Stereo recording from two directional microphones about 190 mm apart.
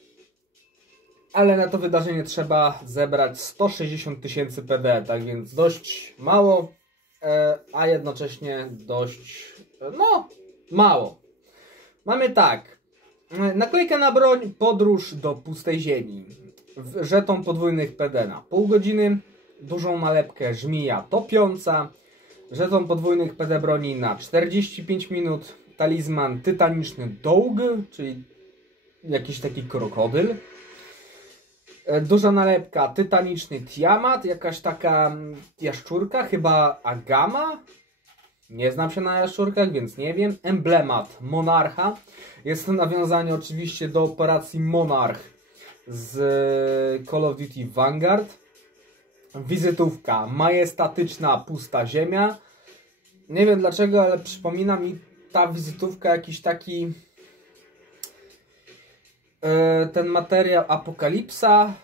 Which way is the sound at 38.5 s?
15° right (ahead or behind).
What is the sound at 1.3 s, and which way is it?
Speech, 60° right (ahead or behind).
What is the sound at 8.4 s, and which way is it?
Speech, 50° right (ahead or behind).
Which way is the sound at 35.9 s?
30° right (ahead or behind).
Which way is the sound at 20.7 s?
15° right (ahead or behind).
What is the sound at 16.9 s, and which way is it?
Speech, 15° right (ahead or behind).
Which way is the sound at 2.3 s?
20° right (ahead or behind).